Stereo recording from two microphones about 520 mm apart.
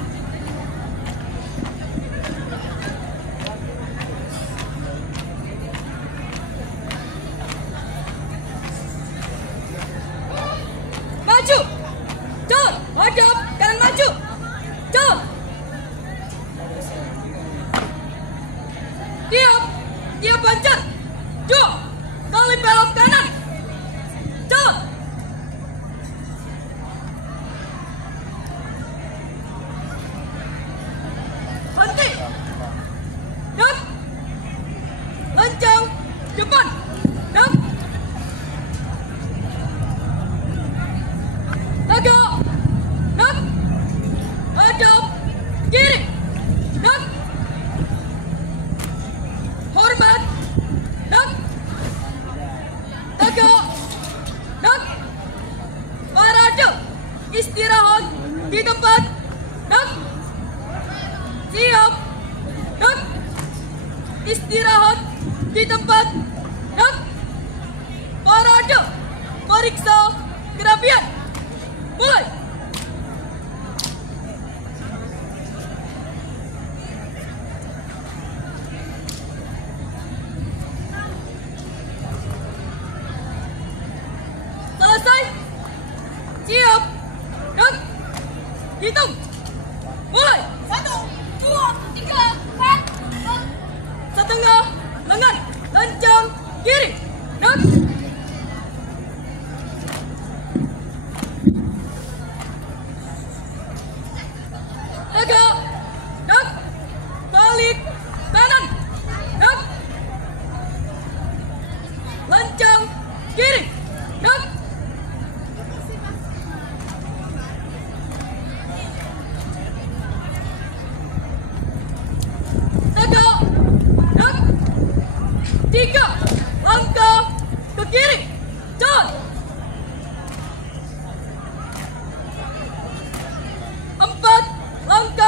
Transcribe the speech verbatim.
Maju. Turn. Hadap. Kanan maju. Turn. Diam. Dia panjat. Dua. Kali belok kanan. Turn. Berhenti. Dan. Lancang. Depan. Dan. Tegak. Dan. Hadap. Kiri. Dan. Hormat. Dan. Tegak. Dan. Parade. Istirahat di tempat. Dan. Siap. Dan. Istirahat di tempat. Dan. Parade. Periksa kerapian. Mulai. Selesai. Siap. Dan. Hitung. Mulai. Satu, dua, tiga, empat. Setengah lengan. Lancang kiri. Dan. Tegak. Dan. Balik kanan. Dan. Lancang kiri. Dan. Tegak. Dan. Tiga langkah ke kiri. Turn. Empat langkah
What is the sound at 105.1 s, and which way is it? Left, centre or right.
Hubbub, right.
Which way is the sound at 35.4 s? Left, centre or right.
Right.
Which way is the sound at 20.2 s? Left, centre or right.
Right.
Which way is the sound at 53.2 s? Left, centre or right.
Right.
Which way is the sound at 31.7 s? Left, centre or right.
Right.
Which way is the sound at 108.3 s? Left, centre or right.
Right.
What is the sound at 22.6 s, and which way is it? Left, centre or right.
Music, right.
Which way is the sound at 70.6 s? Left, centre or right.
Right.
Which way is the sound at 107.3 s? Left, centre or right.
Right.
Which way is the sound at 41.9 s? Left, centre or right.
Centre.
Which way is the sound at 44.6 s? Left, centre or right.
Right.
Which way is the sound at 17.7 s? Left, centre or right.
Right.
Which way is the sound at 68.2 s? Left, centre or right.
Right.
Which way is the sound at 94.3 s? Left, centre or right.
Right.